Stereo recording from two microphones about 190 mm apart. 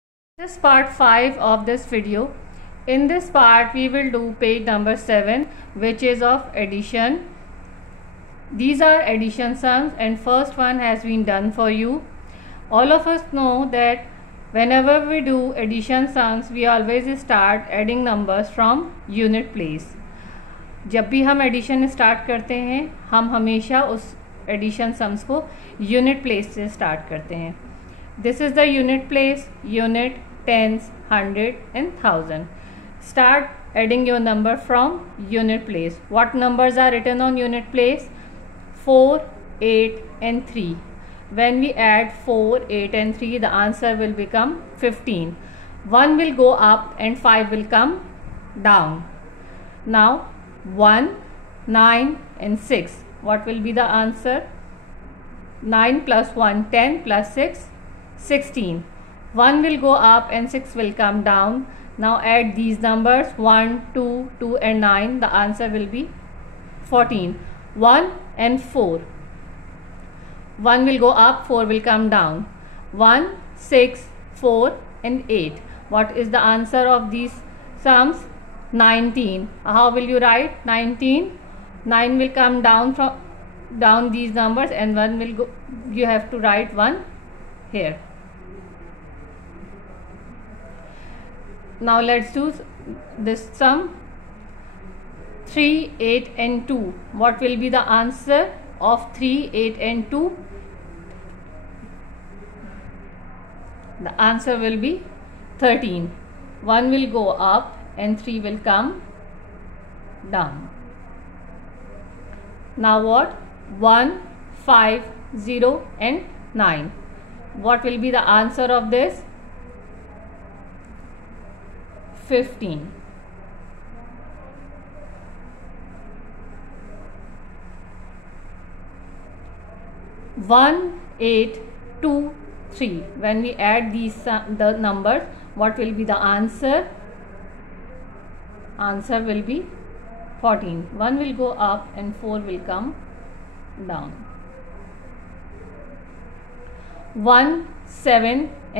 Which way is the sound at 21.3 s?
40° left (ahead or behind).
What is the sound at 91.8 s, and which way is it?
A woman's voice, 35° left (ahead or behind).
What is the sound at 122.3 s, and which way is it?
A woman's voice, 30° left (ahead or behind).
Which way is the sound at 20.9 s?
40° left (ahead or behind).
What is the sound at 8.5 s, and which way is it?
A woman's voice, 40° left (ahead or behind).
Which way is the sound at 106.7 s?
30° left (ahead or behind).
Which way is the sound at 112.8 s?
35° left (ahead or behind).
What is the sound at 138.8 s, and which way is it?
A woman's voice, 30° left (ahead or behind).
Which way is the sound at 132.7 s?
35° left (ahead or behind).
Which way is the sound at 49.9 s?
40° left (ahead or behind).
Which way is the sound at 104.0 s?
40° left (ahead or behind).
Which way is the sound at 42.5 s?
40° left (ahead or behind).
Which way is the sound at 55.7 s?
40° left (ahead or behind).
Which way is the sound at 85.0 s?
40° left (ahead or behind).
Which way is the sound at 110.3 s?
35° left (ahead or behind).